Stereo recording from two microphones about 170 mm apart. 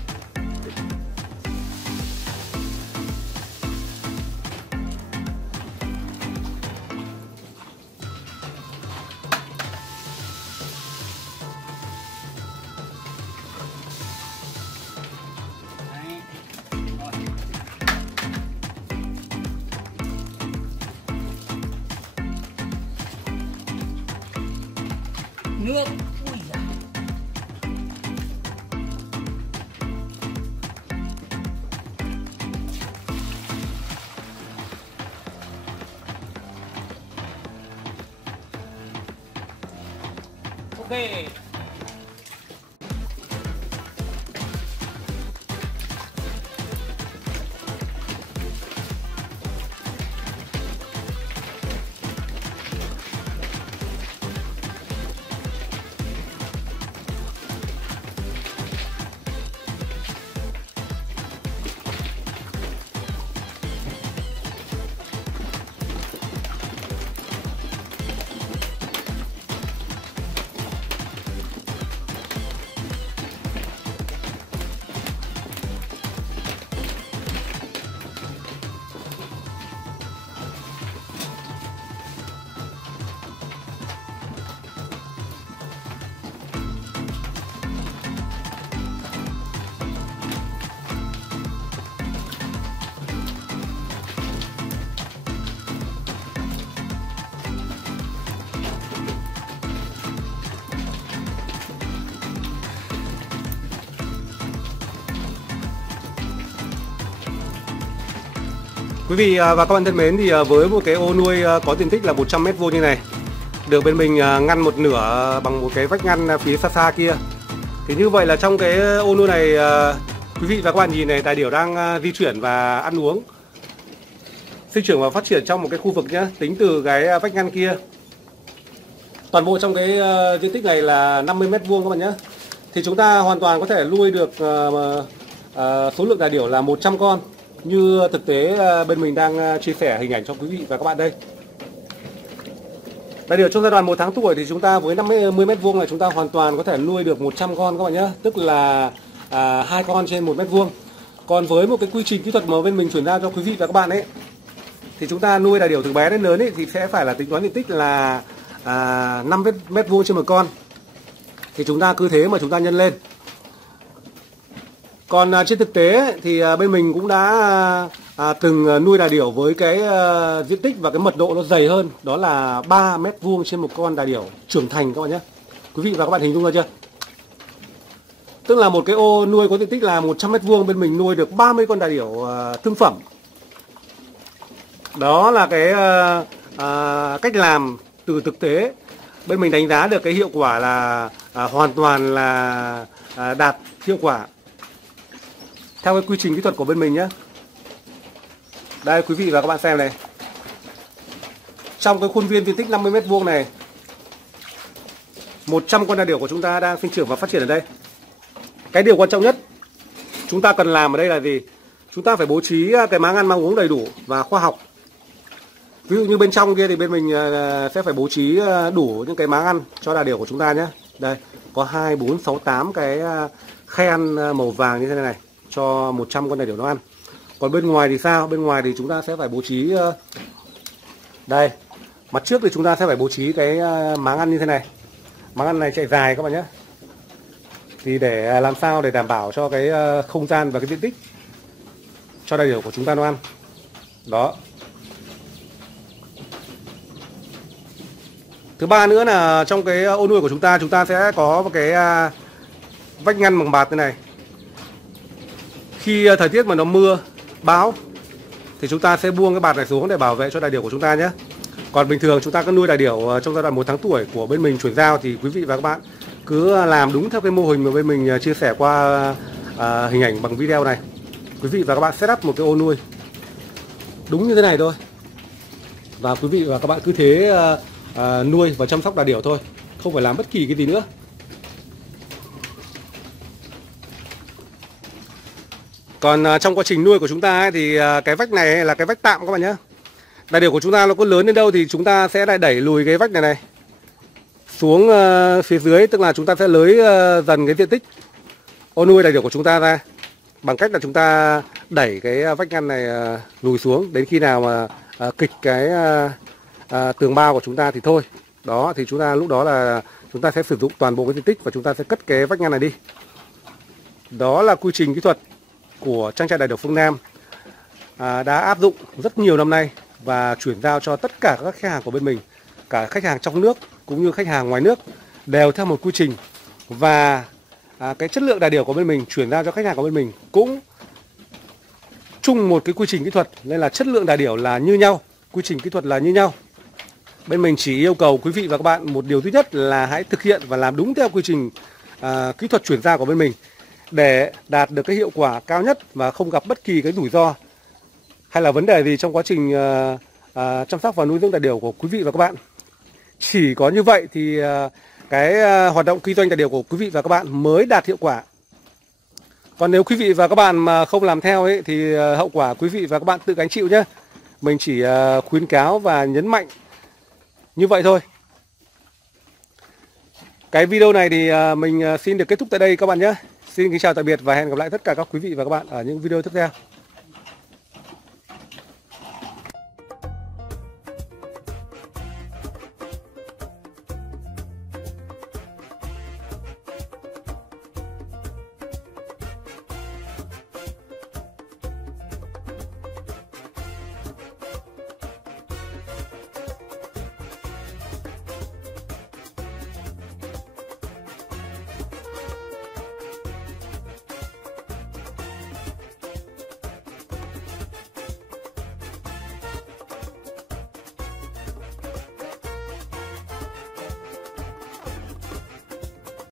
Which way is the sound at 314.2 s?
5° left (ahead or behind).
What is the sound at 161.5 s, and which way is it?
Speech, 20° right (ahead or behind).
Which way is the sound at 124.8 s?
10° right (ahead or behind).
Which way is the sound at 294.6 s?
5° left (ahead or behind).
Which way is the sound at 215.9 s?
20° right (ahead or behind).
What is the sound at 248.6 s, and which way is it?
Speech, centre (ahead or behind).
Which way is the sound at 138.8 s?
30° right (ahead or behind).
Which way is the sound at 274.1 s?
25° left (ahead or behind).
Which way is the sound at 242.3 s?
Centre (ahead or behind).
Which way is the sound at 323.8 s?
Centre (ahead or behind).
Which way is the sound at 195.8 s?
10° right (ahead or behind).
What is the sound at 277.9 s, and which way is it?
Speech, 40° left (ahead or behind).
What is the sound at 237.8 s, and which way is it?
Speech, 15° right (ahead or behind).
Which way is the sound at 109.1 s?
Centre (ahead or behind).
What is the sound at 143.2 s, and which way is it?
Speech, 10° right (ahead or behind).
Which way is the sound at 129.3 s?
30° right (ahead or behind).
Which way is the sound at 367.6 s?
5° right (ahead or behind).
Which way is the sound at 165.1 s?
25° right (ahead or behind).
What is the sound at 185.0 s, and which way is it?
A man's voice, 10° right (ahead or behind).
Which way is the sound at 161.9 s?
20° right (ahead or behind).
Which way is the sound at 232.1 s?
15° right (ahead or behind).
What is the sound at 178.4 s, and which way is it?
Speech, 25° right (ahead or behind).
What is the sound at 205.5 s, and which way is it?
Speech, 15° right (ahead or behind).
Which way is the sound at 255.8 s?
Centre (ahead or behind).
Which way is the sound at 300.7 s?
5° left (ahead or behind).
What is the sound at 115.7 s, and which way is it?
Speech, 5° left (ahead or behind).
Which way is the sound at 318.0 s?
5° left (ahead or behind).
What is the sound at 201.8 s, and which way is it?
Speech, 20° right (ahead or behind).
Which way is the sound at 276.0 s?
35° left (ahead or behind).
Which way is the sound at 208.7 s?
10° right (ahead or behind).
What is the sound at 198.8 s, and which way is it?
Speech, 15° right (ahead or behind).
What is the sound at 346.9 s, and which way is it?
Speech, 5° left (ahead or behind).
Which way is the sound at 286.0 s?
Centre (ahead or behind).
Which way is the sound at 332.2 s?
Centre (ahead or behind).